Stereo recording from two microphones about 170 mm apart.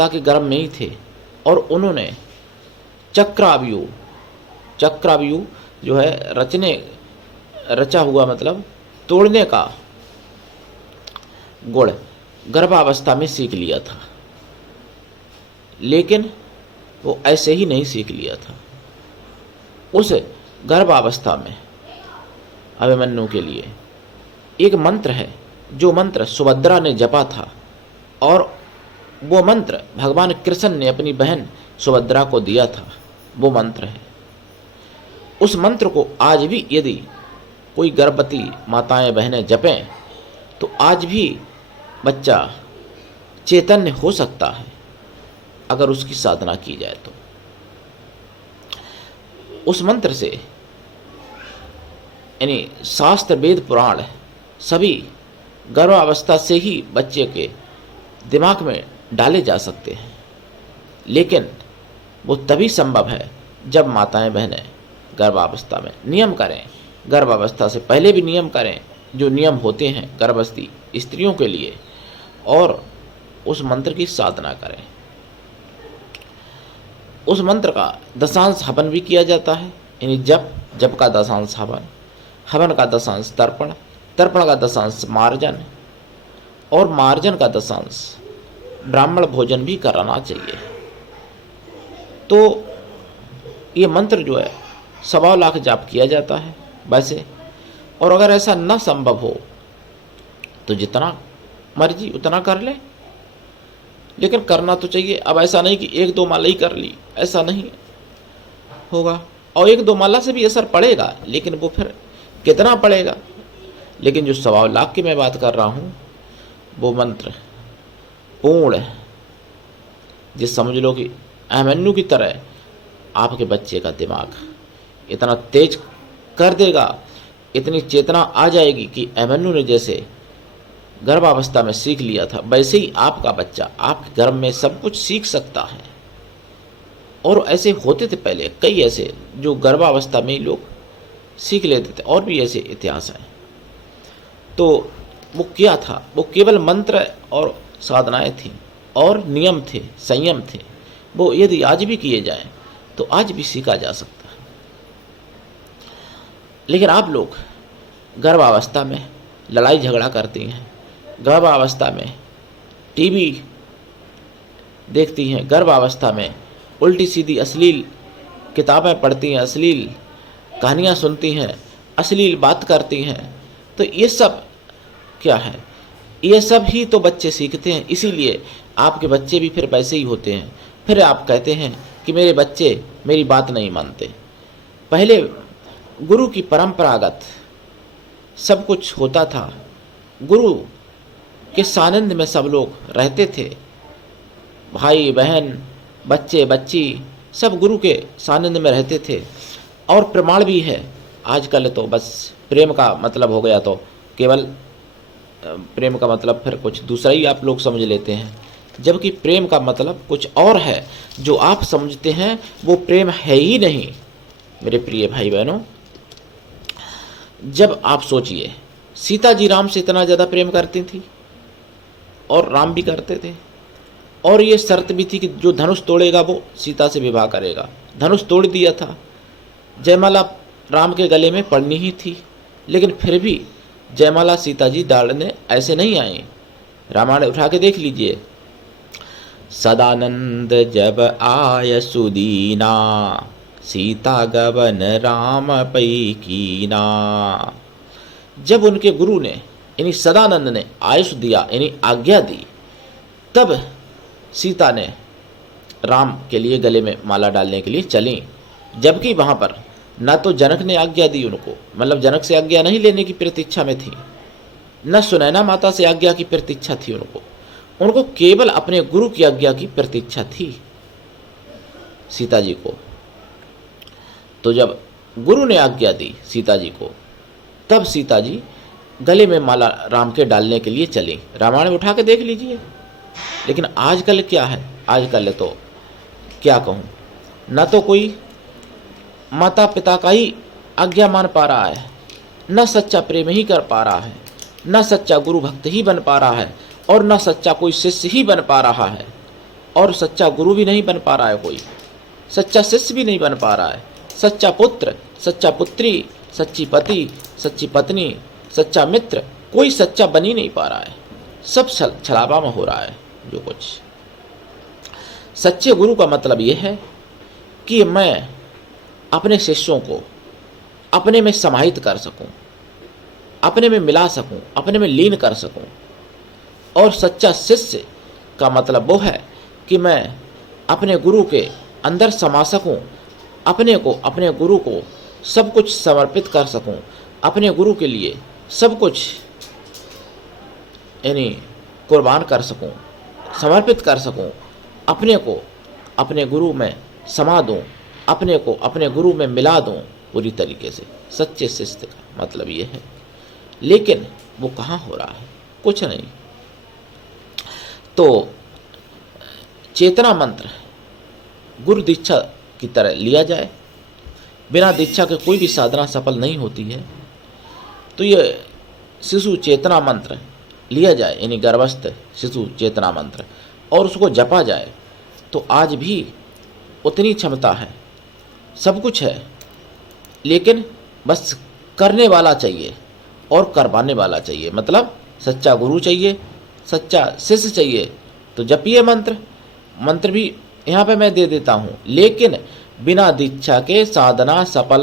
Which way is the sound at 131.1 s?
40° right (ahead or behind).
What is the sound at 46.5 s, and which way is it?
A man's voice, 40° right (ahead or behind).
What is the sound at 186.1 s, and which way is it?
A man's voice, 40° right (ahead or behind).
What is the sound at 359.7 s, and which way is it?
Speech, 35° right (ahead or behind).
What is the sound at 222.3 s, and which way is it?
Speech, 40° right (ahead or behind).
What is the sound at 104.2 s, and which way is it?
A man's voice, 40° right (ahead or behind).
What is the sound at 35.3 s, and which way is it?
A man's voice, 45° right (ahead or behind).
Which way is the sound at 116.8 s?
40° right (ahead or behind).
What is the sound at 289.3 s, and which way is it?
A man's voice, 35° right (ahead or behind).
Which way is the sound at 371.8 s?
35° right (ahead or behind).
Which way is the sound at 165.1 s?
40° right (ahead or behind).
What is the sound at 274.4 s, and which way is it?
A man's voice, 40° right (ahead or behind).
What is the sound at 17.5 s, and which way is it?
A man's voice, 40° right (ahead or behind).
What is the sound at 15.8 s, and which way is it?
A man's voice, 40° right (ahead or behind).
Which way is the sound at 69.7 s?
40° right (ahead or behind).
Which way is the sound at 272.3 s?
40° right (ahead or behind).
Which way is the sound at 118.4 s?
45° right (ahead or behind).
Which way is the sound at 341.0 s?
35° right (ahead or behind).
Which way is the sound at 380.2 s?
35° right (ahead or behind).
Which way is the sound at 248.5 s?
40° right (ahead or behind).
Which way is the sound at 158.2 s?
40° right (ahead or behind).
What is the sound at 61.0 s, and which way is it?
A man's voice, 40° right (ahead or behind).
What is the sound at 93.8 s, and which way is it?
A man's voice, 40° right (ahead or behind).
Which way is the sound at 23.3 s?
40° right (ahead or behind).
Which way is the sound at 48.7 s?
40° right (ahead or behind).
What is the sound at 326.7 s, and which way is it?
A man's voice, 40° right (ahead or behind).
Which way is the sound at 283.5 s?
40° right (ahead or behind).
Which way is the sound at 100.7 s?
40° right (ahead or behind).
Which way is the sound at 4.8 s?
40° right (ahead or behind).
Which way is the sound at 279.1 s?
40° right (ahead or behind).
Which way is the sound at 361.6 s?
40° right (ahead or behind).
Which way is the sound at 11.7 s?
40° right (ahead or behind).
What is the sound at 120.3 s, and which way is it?
Speech, 40° right (ahead or behind).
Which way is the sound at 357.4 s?
35° right (ahead or behind).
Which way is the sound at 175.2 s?
40° right (ahead or behind).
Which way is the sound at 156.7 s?
40° right (ahead or behind).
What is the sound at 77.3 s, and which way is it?
A man's voice, 40° right (ahead or behind).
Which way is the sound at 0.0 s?
40° right (ahead or behind).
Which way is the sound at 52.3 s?
40° right (ahead or behind).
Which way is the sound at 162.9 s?
40° right (ahead or behind).